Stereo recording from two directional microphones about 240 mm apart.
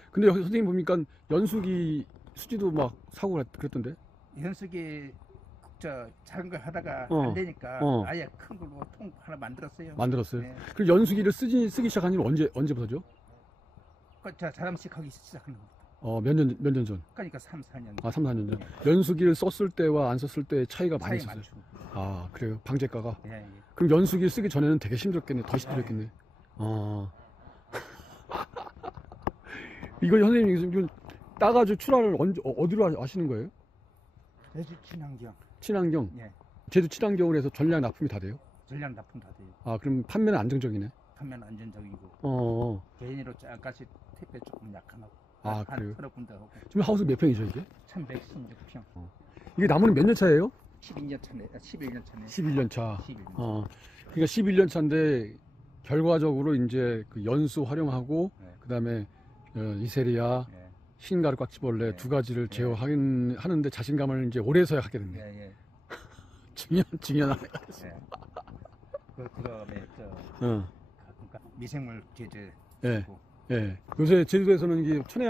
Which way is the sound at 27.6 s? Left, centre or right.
Centre.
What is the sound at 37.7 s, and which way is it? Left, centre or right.
Speech, centre.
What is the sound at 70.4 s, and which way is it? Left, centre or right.
Speech, centre.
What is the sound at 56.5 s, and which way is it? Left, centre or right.
Speech, centre.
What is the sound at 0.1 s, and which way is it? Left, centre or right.
A man's voice, centre.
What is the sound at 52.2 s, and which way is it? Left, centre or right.
Speech, centre.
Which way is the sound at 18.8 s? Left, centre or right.
Centre.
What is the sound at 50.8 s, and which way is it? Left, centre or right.
Speech, right.